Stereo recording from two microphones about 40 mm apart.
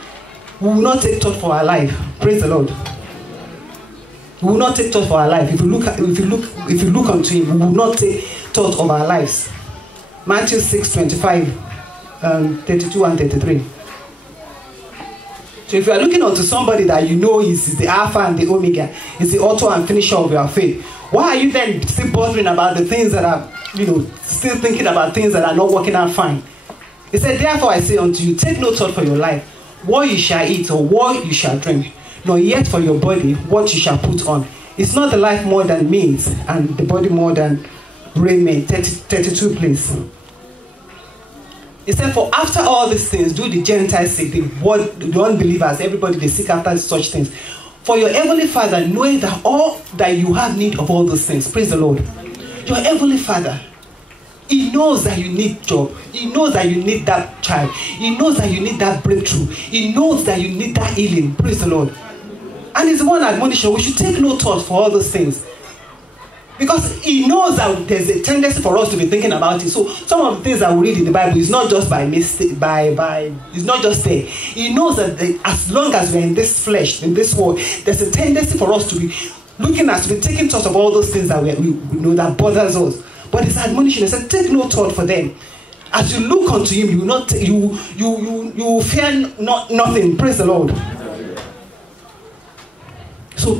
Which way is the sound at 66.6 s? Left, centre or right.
Right.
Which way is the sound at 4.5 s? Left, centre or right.
Right.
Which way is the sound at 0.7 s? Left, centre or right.
Right.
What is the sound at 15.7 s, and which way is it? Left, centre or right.
A man's voice, right.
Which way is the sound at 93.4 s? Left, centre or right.
Right.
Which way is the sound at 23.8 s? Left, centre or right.
Right.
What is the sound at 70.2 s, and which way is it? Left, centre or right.
A man's voice, right.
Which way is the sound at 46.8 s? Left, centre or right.
Right.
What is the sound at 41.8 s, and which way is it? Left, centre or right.
A man's voice, right.